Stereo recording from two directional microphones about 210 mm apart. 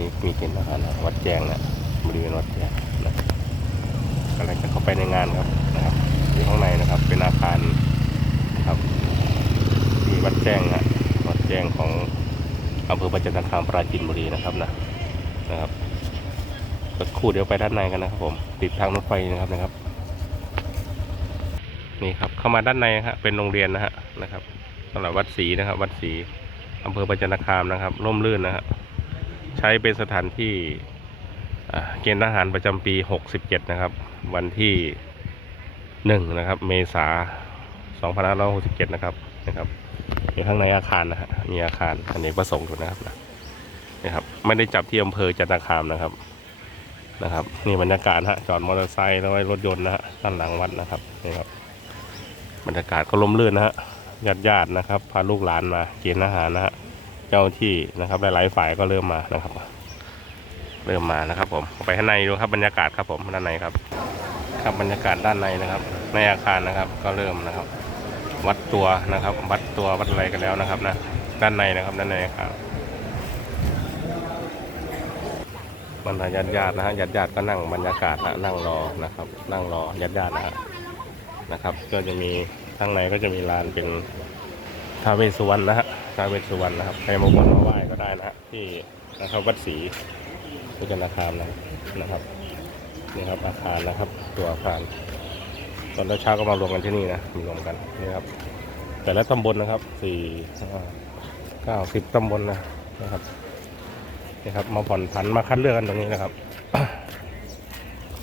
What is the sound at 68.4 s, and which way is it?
Speech, centre (ahead or behind).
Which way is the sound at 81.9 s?
40° left (ahead or behind).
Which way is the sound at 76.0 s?
10° left (ahead or behind).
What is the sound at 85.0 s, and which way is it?
Speech, 30° left (ahead or behind).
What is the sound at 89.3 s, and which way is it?
Speech, 35° left (ahead or behind).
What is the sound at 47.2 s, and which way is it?
Speech, 15° left (ahead or behind).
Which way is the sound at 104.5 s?
5° left (ahead or behind).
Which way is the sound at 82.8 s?
30° left (ahead or behind).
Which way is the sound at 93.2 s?
30° left (ahead or behind).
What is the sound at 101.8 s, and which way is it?
Speech, 15° left (ahead or behind).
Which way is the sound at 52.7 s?
15° left (ahead or behind).